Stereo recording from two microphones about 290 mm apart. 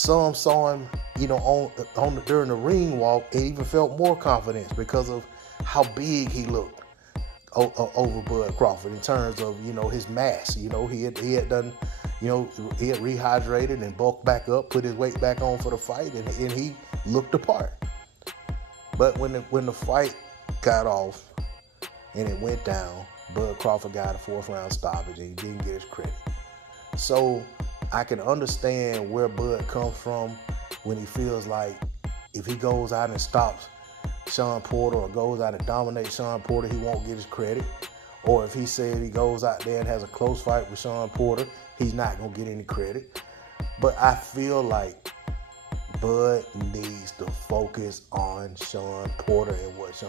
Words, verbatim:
Some saw him, you know, on, on the, during the ring walk, and even felt more confidence because of how big he looked o- o- over Bud Crawford in terms of, you know, his mass. You know, he had he had done, you know, he had rehydrated and bulked back up, put his weight back on for the fight, and, and he looked the part. But when the, when the fight got off and it went down, Bud Crawford got a fourth round stoppage and he didn't get his credit. So I can understand where Bud comes from when he feels like if he goes out and stops Shawn Porter or goes out and dominates Shawn Porter, he won't get his credit. Or if he said he goes out there and has a close fight with Shawn Porter, he's not going to get any credit. But I feel like Bud needs to focus on Shawn Porter and what Shawn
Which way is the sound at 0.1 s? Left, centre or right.
Centre.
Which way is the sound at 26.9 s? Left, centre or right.
Centre.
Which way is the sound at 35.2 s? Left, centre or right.
Centre.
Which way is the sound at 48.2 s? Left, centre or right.
Centre.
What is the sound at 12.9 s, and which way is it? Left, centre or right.
Speech, centre.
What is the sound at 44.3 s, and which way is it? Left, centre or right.
Speech, centre.